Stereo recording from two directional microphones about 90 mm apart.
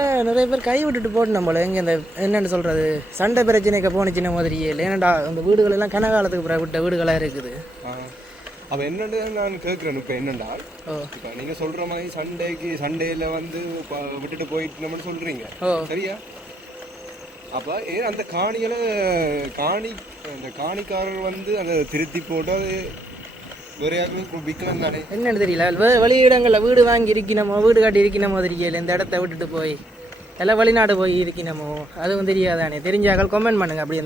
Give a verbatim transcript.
நிறைய பேர் கை விட்டுட்டு போட்டு நம்மள எங்கே இந்த என்னென்னு சொல்கிறது சண்டை பிரச்சனைக்கு போனிச்சின்ன மாதிரியே இல்லை. ஏன்னாடா அந்த வீடுகள் எல்லாம் கனகாலத்துக்கு பிறகு விட்ட வீடுகளாக இருக்குது. அப்போ என்னென்னு நான் கேட்குறேன். இப்போ என்னென்னா இப்போ நீங்கள் சொல்கிற மாதிரி சண்டைக்கு சண்டையில் வந்து விட்டுட்டு போயிட்டு நம்மன்னு சொல்கிறீங்க சரியா? அப்போ ஏன் அந்த காணிகளை காணி அந்த காணிக்காரர் வந்து அந்த திருத்தி போட்டு அது வேற யாருக்கும் விற்கலாம் தானே? என்னன்னு தெரியல. வெளியிடங்களில் வீடு வாங்கி இருக்கணுமோ வீடு காட்டி இருக்கண மாதிரி இல்லை. இந்த இடத்த விட்டுட்டு போய் எல்லாம் வெளிநாடு போய் இருக்கணுமோ அதுவும் தெரியாதானே? தெரிஞ்சாக்கள் கமெண்ட் பண்ணுங்க. அப்படி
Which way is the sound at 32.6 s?
25° right (ahead or behind).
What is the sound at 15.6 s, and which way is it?
A man's voice, 10° right (ahead or behind).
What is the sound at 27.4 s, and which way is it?
A man's voice, 25° right (ahead or behind).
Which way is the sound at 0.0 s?
30° right (ahead or behind).